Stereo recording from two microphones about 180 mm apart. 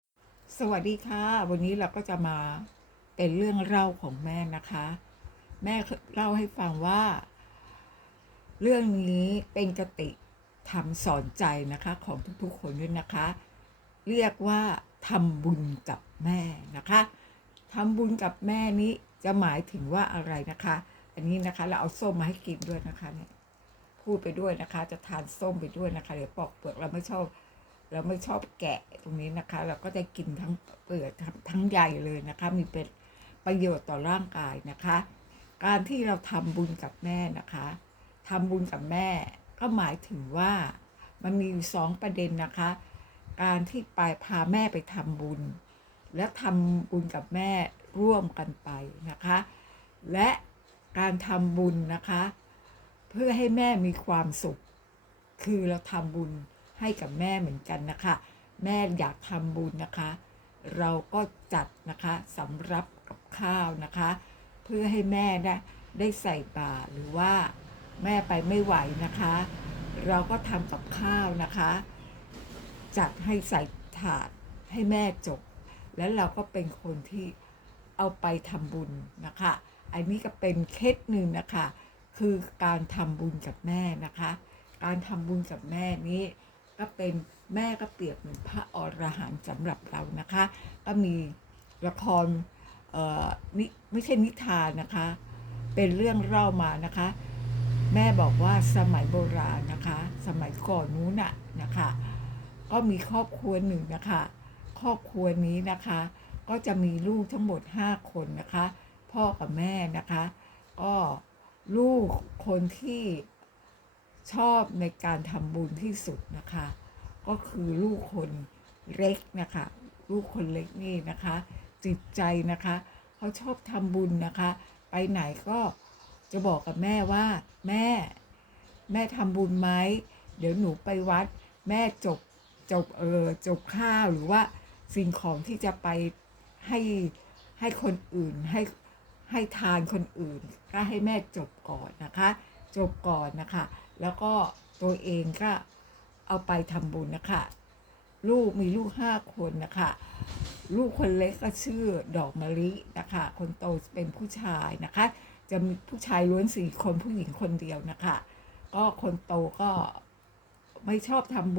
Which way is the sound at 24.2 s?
45° left (ahead or behind).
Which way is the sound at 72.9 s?
45° left (ahead or behind).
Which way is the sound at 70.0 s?
45° left (ahead or behind).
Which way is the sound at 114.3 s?
45° left (ahead or behind).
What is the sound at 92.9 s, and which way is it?
Speech, 45° left (ahead or behind).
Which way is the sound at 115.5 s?
45° left (ahead or behind).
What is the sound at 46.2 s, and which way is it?
Speech, 45° left (ahead or behind).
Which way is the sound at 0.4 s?
45° left (ahead or behind).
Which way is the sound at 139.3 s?
45° left (ahead or behind).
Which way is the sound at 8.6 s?
45° left (ahead or behind).